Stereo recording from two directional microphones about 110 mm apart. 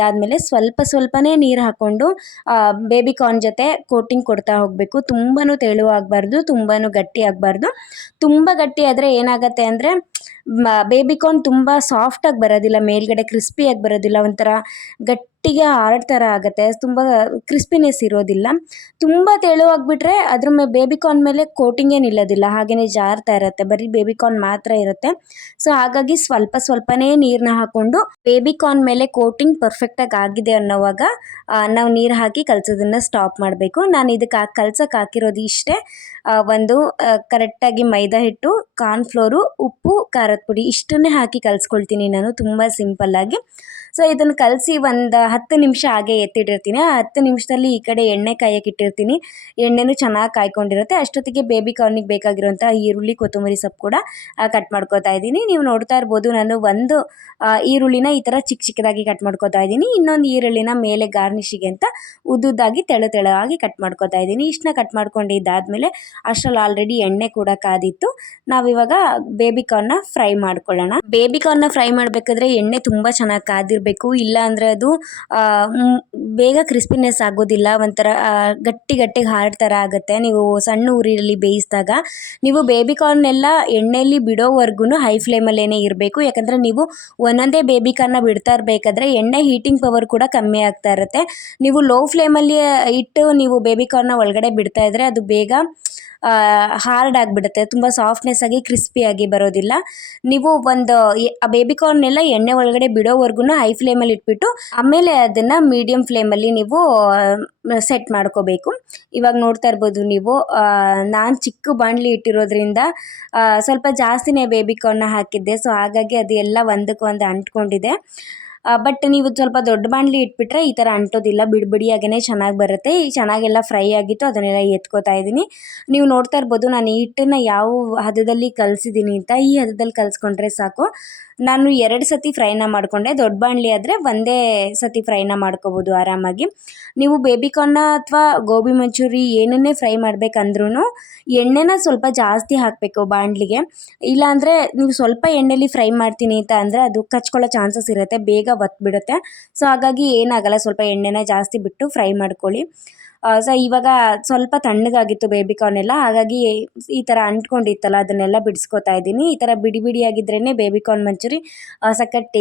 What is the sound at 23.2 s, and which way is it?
A woman's voice, 55° left (ahead or behind).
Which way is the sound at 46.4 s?
40° left (ahead or behind).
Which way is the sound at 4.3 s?
70° left (ahead or behind).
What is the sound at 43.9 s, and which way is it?
A woman's voice, 30° left (ahead or behind).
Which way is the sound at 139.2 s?
45° left (ahead or behind).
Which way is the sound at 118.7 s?
35° left (ahead or behind).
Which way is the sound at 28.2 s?
50° left (ahead or behind).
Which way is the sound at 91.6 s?
30° left (ahead or behind).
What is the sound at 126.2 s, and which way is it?
Speech, 35° left (ahead or behind).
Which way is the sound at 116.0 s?
40° left (ahead or behind).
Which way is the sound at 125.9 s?
20° left (ahead or behind).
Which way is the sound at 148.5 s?
35° left (ahead or behind).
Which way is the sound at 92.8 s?
40° left (ahead or behind).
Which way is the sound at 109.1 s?
30° left (ahead or behind).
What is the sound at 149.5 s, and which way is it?
A woman's voice, 25° left (ahead or behind).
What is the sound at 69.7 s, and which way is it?
A woman's voice, 40° left (ahead or behind).